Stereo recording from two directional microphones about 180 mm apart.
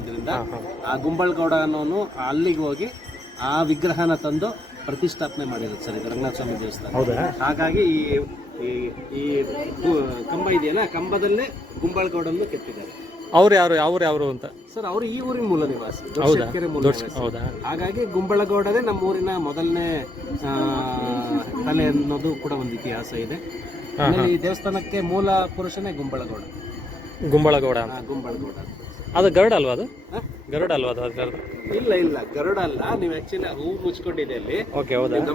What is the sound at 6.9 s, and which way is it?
A man's voice, 15° right (ahead or behind).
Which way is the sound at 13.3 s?
25° right (ahead or behind).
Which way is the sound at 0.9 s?
25° right (ahead or behind).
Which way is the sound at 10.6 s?
55° right (ahead or behind).